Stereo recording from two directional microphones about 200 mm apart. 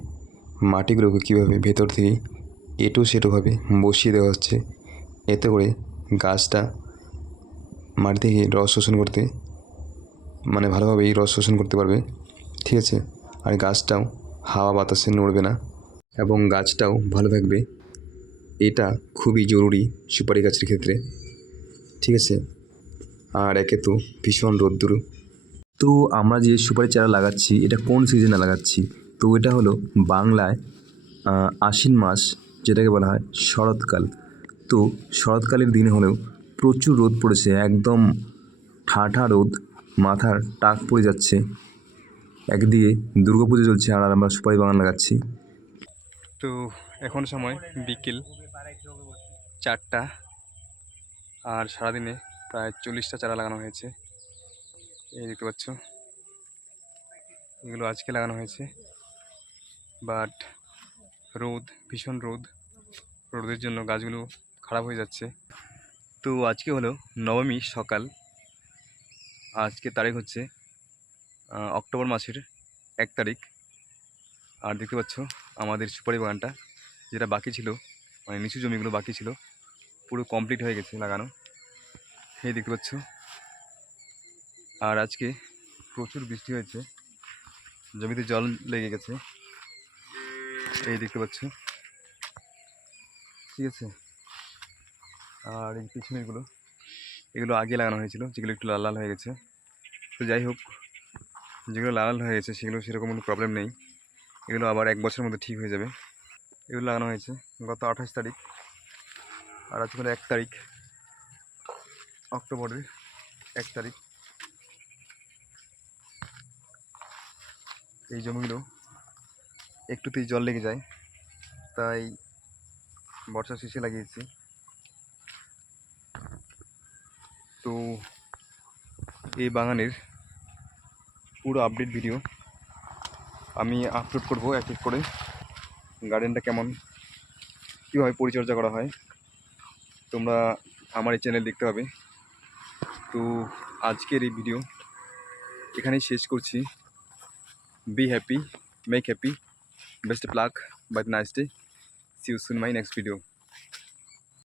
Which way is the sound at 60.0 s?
10° right (ahead or behind).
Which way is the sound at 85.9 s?
25° right (ahead or behind).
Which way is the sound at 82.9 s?
5° right (ahead or behind).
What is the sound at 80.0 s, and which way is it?
Speech, 15° right (ahead or behind).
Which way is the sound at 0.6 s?
20° right (ahead or behind).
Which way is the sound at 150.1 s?
5° left (ahead or behind).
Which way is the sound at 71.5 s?
Centre (ahead or behind).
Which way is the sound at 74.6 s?
Centre (ahead or behind).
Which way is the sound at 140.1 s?
10° left (ahead or behind).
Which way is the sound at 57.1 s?
20° left (ahead or behind).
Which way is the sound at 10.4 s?
20° right (ahead or behind).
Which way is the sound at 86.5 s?
20° right (ahead or behind).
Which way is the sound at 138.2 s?
10° left (ahead or behind).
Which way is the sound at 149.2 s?
10° right (ahead or behind).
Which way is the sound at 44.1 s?
20° right (ahead or behind).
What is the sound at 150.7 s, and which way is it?
Speech, 5° right (ahead or behind).